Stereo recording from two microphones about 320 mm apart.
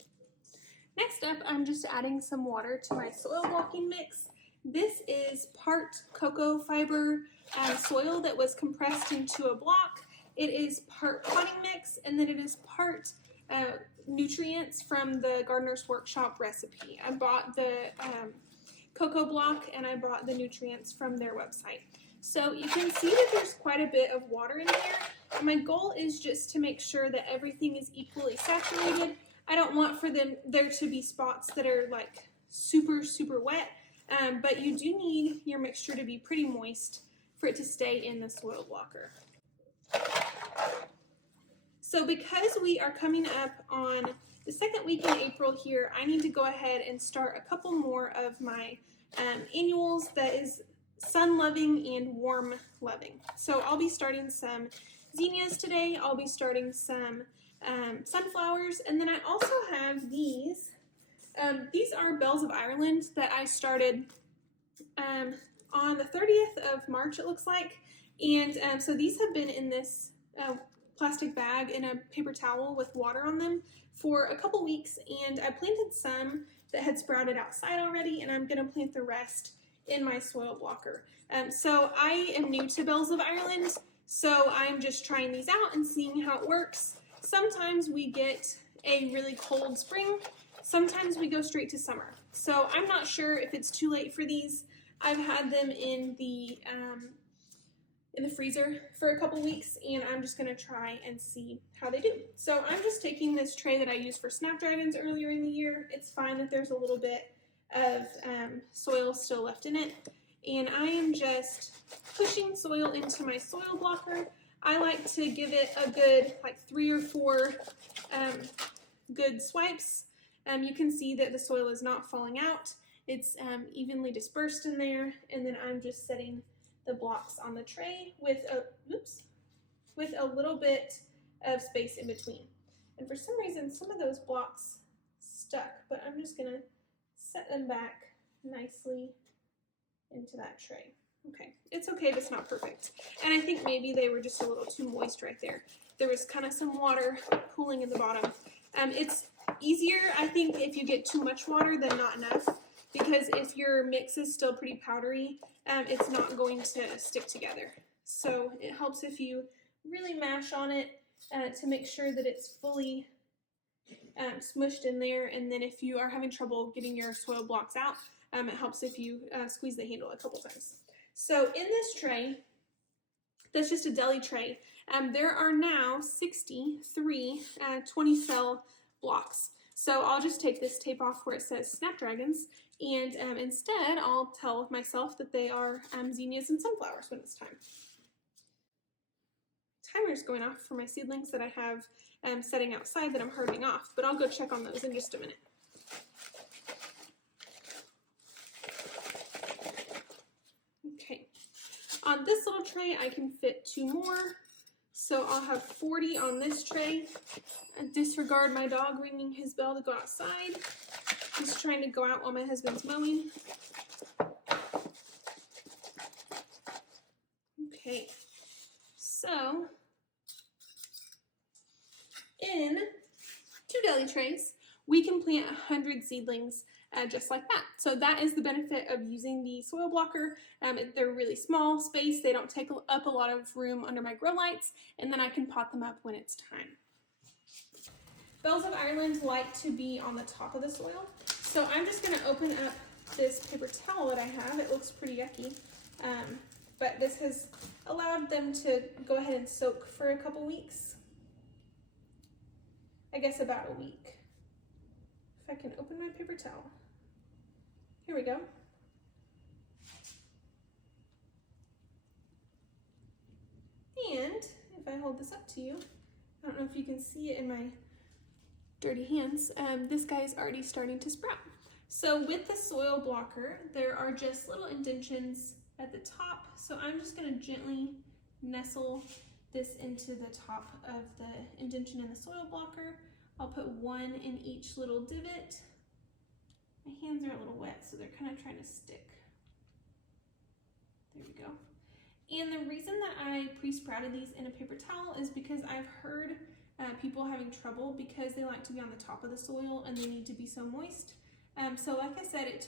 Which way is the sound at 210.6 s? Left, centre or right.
Centre.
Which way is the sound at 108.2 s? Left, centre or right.
Centre.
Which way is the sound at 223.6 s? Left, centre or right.
Centre.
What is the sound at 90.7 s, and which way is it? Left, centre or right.
A woman's voice, centre.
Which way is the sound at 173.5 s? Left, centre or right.
Centre.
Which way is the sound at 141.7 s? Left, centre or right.
Centre.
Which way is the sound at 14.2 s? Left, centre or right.
Centre.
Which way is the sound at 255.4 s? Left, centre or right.
Centre.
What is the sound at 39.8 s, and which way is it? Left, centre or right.
Crushing, centre.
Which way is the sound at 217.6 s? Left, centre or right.
Centre.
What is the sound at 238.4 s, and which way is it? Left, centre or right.
A woman's voice, centre.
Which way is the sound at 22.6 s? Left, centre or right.
Centre.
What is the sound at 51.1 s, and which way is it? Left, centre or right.
A woman's voice, centre.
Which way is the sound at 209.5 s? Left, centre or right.
Centre.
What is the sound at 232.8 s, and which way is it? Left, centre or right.
A woman's voice, centre.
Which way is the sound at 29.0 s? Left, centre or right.
Centre.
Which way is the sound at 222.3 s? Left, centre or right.
Centre.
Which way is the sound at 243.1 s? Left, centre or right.
Centre.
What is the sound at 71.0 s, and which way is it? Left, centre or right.
A woman's voice, centre.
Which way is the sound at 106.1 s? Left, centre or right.
Centre.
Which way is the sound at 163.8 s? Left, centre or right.
Centre.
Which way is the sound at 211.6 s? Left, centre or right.
Centre.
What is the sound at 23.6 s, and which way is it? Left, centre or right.
A woman's voice, centre.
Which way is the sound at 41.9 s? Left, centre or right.
Centre.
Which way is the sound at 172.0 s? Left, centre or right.
Left.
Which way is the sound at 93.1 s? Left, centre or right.
Centre.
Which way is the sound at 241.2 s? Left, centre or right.
Centre.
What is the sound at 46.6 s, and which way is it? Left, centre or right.
Speech, centre.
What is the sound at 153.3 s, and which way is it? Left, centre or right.
A woman's voice, left.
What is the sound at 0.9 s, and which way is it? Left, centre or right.
A woman's voice, centre.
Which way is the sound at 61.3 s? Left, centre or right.
Centre.